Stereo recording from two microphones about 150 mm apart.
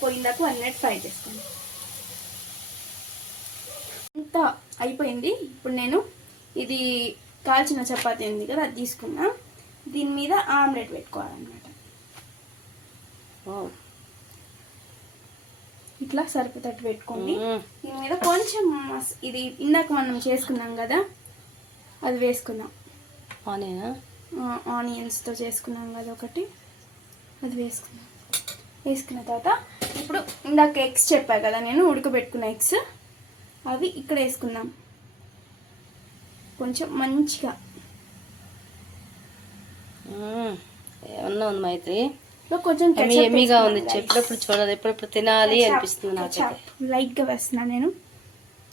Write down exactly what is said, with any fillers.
పోయిందాకు one minute fry చేసుకోండి. అంతా అయిపోయింది. ఇప్పుడు నేను ఇది కాల్చిన చపాతీ ఉంది కదా అది తీసుకున్నా, దీని మీద ఆమ్లెట్ పెట్టుకోవాలన్నమాట. ఇట్లా సరిపోతట్టు పెట్టుకోండి. దీని మీద కొంచెం ఇది ఇందాక మనం చేసుకున్నాం కదా అది వేసుకుందాం. ఆనియన్ ఆనియన్స్తో చేసుకున్నాం కదా ఒకటి, అది వేసుకుందాం. వేసుకున్న తర్వాత ఇప్పుడు ఇందాక ఎగ్స్ చెప్పా కదా నేను ఉడకబెట్టుకున్న ఎగ్స్, అవి ఇక్కడ వేసుకుందాం. కొంచెం మంచిగా ఏమన్నా ఉంది మైత్రి, కొంచెం ఎమ్మీగా ఉంది. చెప్పినప్పుడు చూడాలి, ఎప్పుడెప్పుడు తినాలి అనిపిస్తుంది నాకు. లైట్గా వేస్తున్నా నేను.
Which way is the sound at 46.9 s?
35° right (ahead or behind).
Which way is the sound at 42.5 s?
30° right (ahead or behind).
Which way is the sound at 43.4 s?
10° right (ahead or behind).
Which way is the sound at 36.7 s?
35° right (ahead or behind).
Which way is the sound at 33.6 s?
30° right (ahead or behind).